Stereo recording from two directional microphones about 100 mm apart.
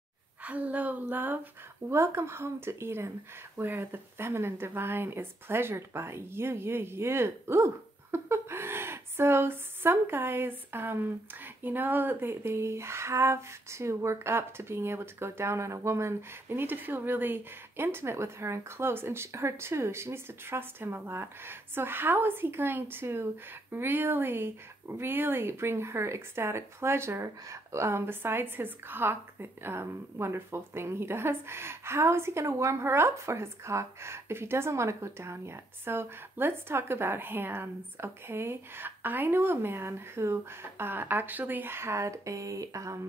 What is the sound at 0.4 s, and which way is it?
Speech, 15° right (ahead or behind).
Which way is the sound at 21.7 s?
20° right (ahead or behind).